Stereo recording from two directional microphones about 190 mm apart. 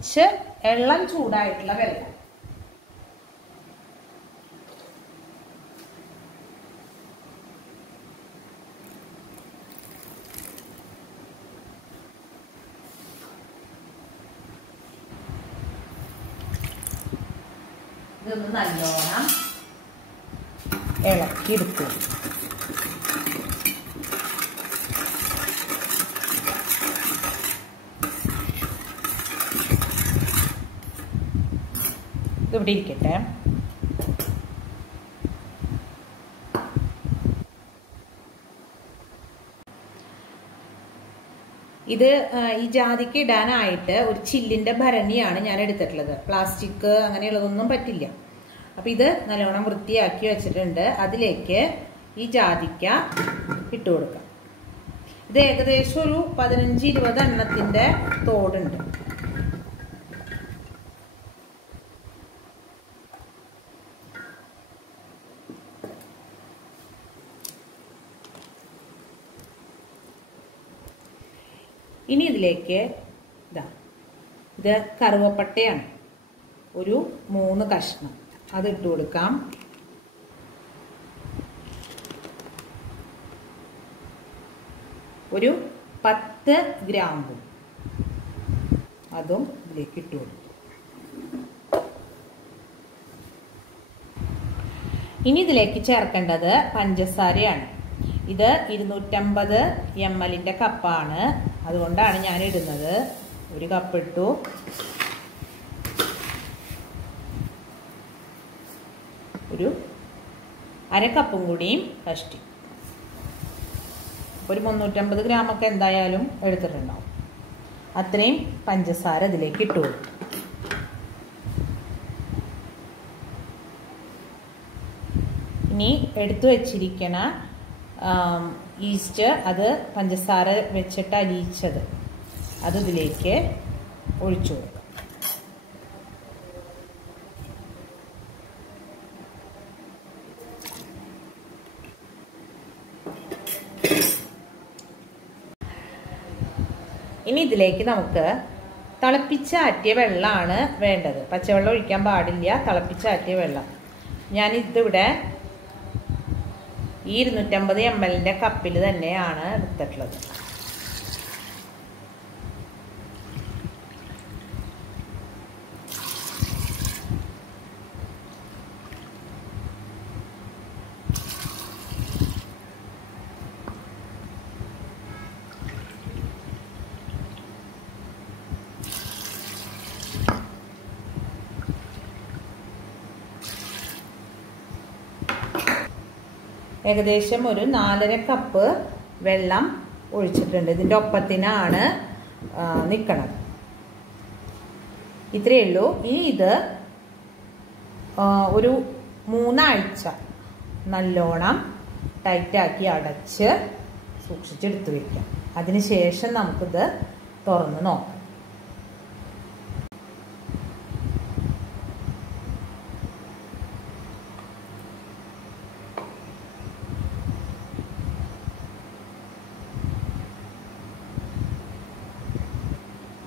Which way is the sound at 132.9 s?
30° left (ahead or behind).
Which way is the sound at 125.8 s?
25° left (ahead or behind).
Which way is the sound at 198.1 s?
15° right (ahead or behind).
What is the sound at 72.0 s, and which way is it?
A woman's voice, 45° left (ahead or behind).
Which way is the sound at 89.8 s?
45° left (ahead or behind).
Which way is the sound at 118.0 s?
20° left (ahead or behind).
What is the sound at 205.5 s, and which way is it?
A woman's voice, 15° right (ahead or behind).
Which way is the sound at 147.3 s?
10° right (ahead or behind).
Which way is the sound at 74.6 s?
45° left (ahead or behind).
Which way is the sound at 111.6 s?
30° left (ahead or behind).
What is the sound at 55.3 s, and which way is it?
A woman's voice, 40° left (ahead or behind).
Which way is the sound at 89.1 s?
45° left (ahead or behind).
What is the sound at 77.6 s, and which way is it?
A woman's voice, 50° left (ahead or behind).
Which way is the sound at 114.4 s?
30° left (ahead or behind).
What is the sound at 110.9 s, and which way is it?
Speech, 30° left (ahead or behind).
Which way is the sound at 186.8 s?
20° right (ahead or behind).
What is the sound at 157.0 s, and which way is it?
A woman's voice, centre (ahead or behind).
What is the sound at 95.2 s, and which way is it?
A woman's voice, 25° left (ahead or behind).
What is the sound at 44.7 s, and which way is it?
A woman's voice, 50° left (ahead or behind).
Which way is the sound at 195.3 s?
15° right (ahead or behind).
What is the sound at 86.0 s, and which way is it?
A woman's voice, 45° left (ahead or behind).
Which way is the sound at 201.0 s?
15° right (ahead or behind).